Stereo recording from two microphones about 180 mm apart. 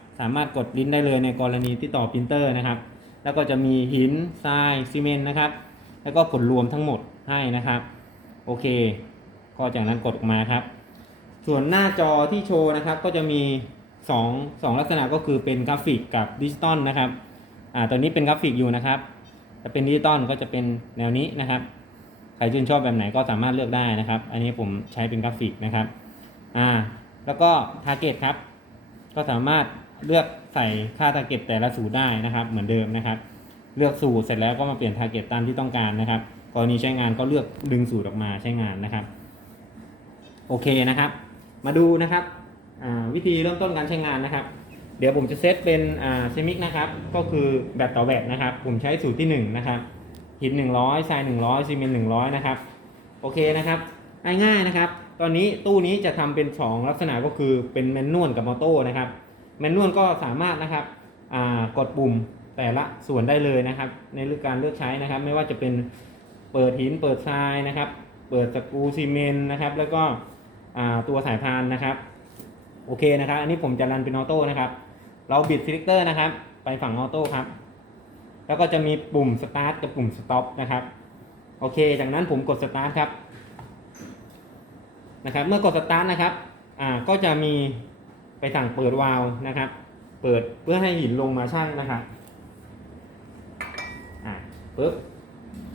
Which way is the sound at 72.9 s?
45° left (ahead or behind).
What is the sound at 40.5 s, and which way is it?
Speech, 35° left (ahead or behind).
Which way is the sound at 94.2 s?
20° left (ahead or behind).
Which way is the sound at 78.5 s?
40° left (ahead or behind).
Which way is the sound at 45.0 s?
45° left (ahead or behind).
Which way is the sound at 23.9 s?
35° left (ahead or behind).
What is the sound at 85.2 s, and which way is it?
A man's voice, 40° left (ahead or behind).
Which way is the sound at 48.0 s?
45° left (ahead or behind).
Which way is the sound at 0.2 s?
35° left (ahead or behind).